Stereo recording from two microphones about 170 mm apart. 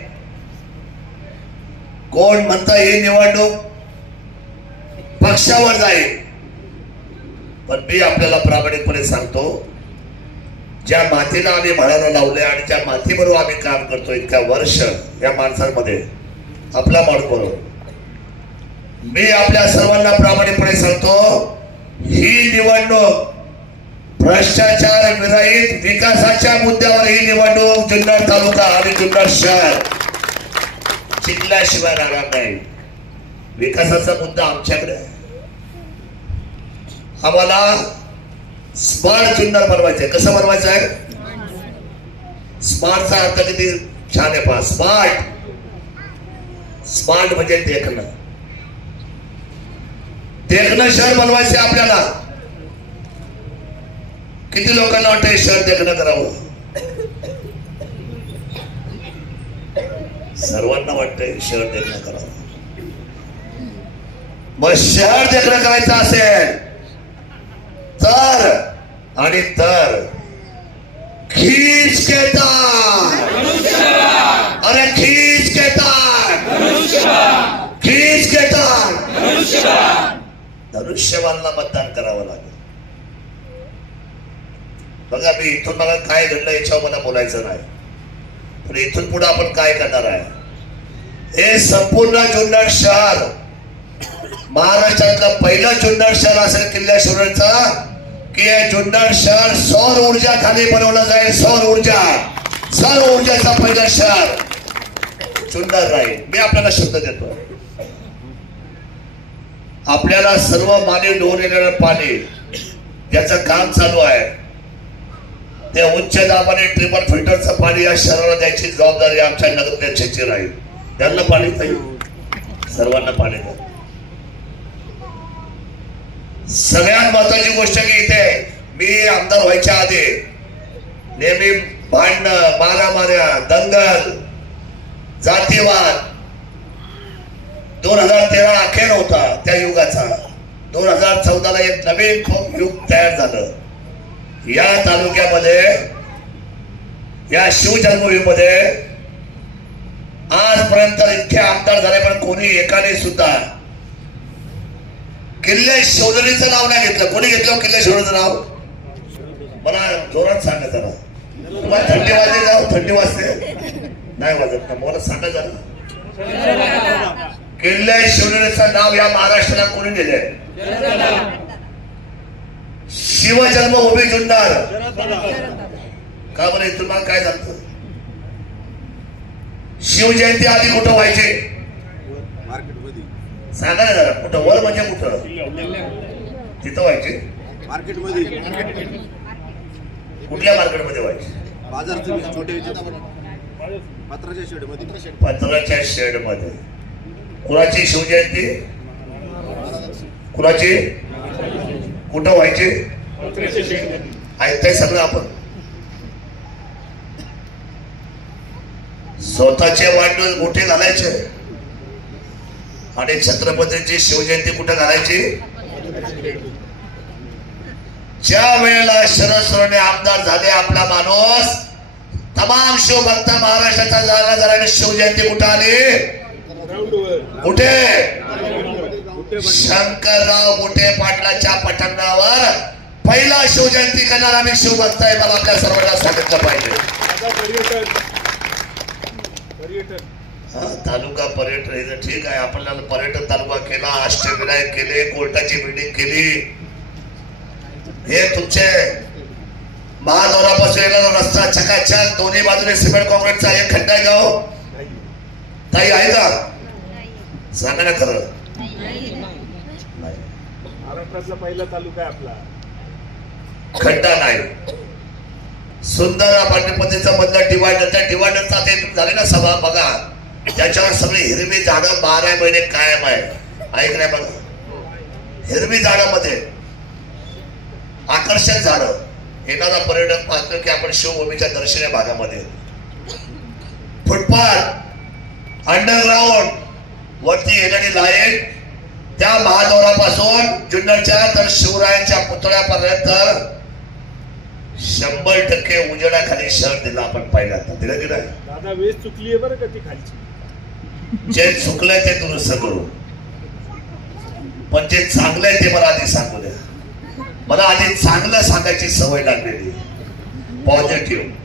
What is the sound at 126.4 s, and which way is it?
A man's voice, 90° left.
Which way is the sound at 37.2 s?
90° left.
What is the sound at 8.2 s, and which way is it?
Music, 50° left (ahead or behind).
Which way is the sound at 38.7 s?
90° left.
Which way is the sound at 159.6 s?
75° left (ahead or behind).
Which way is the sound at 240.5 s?
90° left.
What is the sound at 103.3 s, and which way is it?
Speech, 45° left (ahead or behind).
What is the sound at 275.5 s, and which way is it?
A man's voice, 90° left.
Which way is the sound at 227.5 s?
90° left.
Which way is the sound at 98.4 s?
90° left.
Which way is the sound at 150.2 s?
90° left.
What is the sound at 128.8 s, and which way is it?
A man's voice, 90° left.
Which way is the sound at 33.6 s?
90° left.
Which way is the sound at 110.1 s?
60° left (ahead or behind).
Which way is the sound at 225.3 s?
90° left.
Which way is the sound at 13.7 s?
50° left (ahead or behind).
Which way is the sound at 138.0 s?
90° left.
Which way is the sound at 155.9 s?
45° left (ahead or behind).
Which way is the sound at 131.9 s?
90° left.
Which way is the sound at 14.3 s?
90° left.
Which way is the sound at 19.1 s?
90° left.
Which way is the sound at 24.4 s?
90° left.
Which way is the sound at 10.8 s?
90° left.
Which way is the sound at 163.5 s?
45° right (ahead or behind).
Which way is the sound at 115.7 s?
55° left (ahead or behind).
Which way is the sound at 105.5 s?
50° left (ahead or behind).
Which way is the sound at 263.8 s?
90° left.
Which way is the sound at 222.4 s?
90° left.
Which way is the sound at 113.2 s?
60° left (ahead or behind).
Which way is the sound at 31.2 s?
85° left.